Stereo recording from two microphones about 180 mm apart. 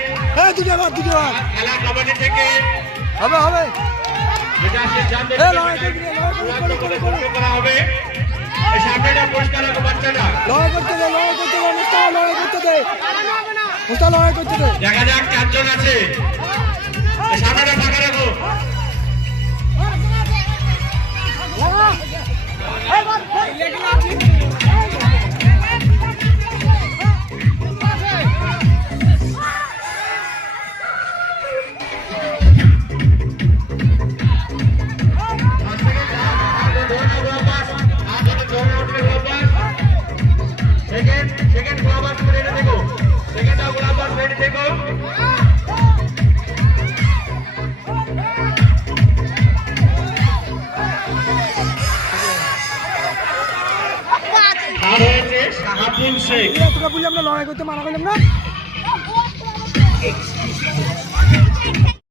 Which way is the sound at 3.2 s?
20° left (ahead or behind).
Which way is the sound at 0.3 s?
50° left (ahead or behind).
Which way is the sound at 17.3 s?
60° left (ahead or behind).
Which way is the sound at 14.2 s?
30° left (ahead or behind).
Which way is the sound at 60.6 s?
75° left (ahead or behind).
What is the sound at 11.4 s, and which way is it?
Speech, 40° left (ahead or behind).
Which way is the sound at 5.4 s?
30° left (ahead or behind).